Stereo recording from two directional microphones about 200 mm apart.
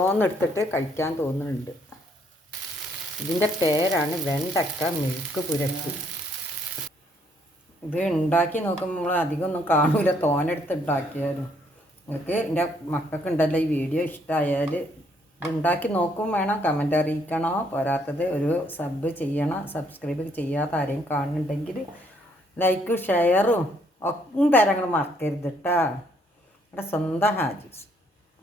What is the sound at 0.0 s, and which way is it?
Speech, 10° left (ahead or behind).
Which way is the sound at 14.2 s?
10° left (ahead or behind).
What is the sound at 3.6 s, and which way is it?
Frying, 20° left (ahead or behind).